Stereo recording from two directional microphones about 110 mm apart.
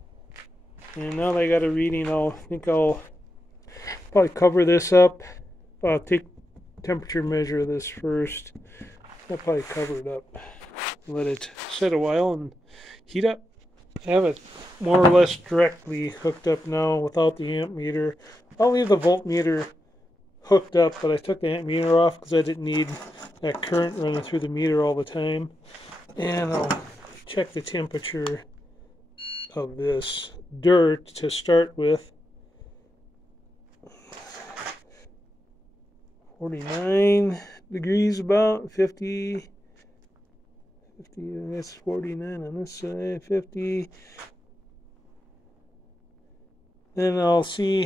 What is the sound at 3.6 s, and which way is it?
Speech, 30° left (ahead or behind).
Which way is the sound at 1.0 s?
15° left (ahead or behind).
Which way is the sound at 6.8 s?
35° left (ahead or behind).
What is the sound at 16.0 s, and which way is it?
Speech, 35° left (ahead or behind).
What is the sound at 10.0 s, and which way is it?
Speech, 15° left (ahead or behind).